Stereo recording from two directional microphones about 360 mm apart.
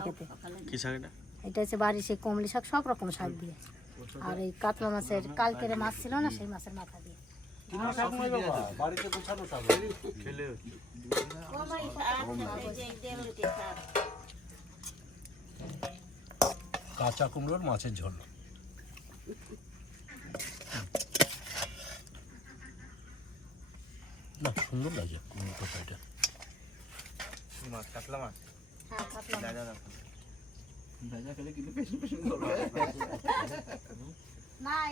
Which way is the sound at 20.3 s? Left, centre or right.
Centre.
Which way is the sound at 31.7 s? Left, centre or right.
Centre.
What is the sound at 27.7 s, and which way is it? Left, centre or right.
Speech, centre.